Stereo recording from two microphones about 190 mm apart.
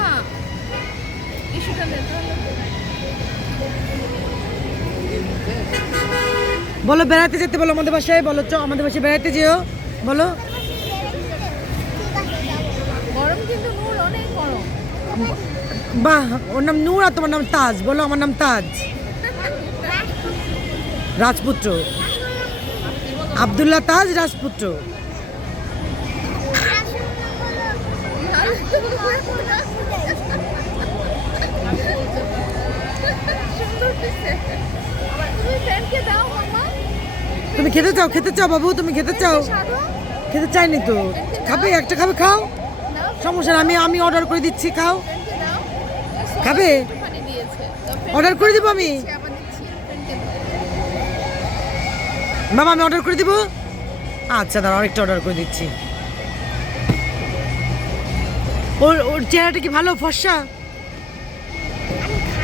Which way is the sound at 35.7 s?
45° right (ahead or behind).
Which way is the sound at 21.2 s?
5° right (ahead or behind).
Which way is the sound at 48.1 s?
Centre (ahead or behind).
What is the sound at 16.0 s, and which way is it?
Speech, 5° right (ahead or behind).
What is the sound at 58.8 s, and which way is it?
Speech, centre (ahead or behind).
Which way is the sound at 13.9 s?
40° right (ahead or behind).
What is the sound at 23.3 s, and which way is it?
Speech, centre (ahead or behind).